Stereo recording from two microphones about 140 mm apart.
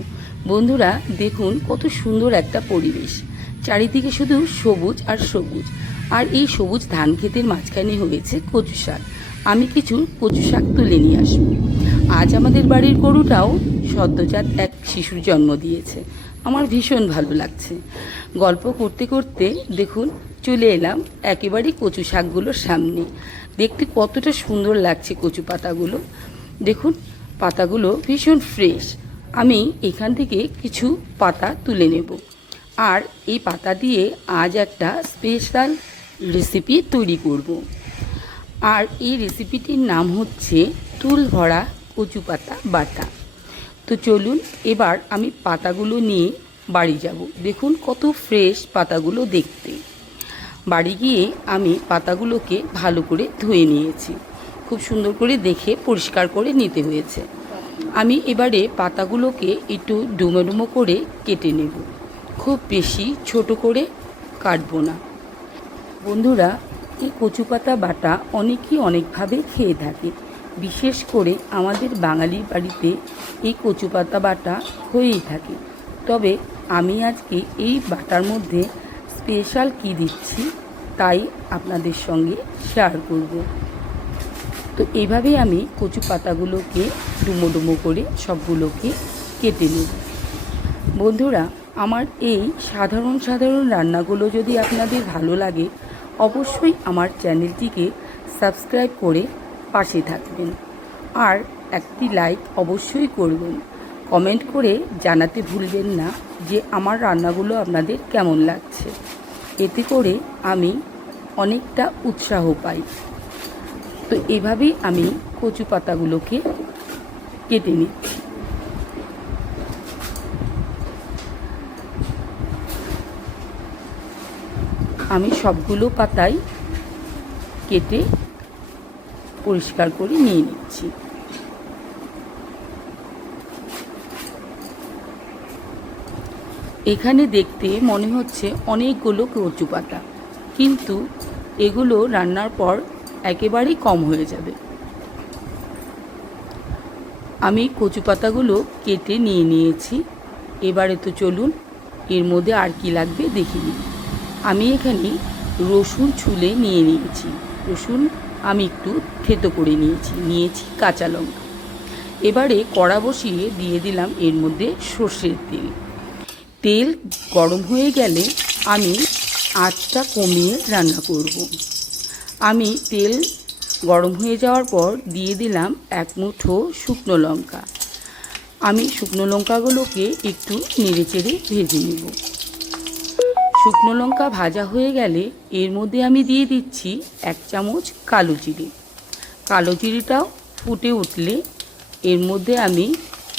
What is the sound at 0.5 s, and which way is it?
A woman's voice, 15° left (ahead or behind).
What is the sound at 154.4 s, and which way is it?
Speech, 5° left (ahead or behind).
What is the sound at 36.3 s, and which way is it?
Speech, 25° left (ahead or behind).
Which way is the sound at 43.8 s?
15° left (ahead or behind).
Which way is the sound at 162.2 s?
5° left (ahead or behind).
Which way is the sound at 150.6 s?
5° left (ahead or behind).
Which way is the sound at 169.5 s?
20° left (ahead or behind).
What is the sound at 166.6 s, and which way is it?
Speech, 5° left (ahead or behind).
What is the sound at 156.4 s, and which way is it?
Speech, 5° left (ahead or behind).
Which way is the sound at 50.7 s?
15° left (ahead or behind).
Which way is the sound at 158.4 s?
10° left (ahead or behind).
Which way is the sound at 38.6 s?
20° left (ahead or behind).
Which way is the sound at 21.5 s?
10° left (ahead or behind).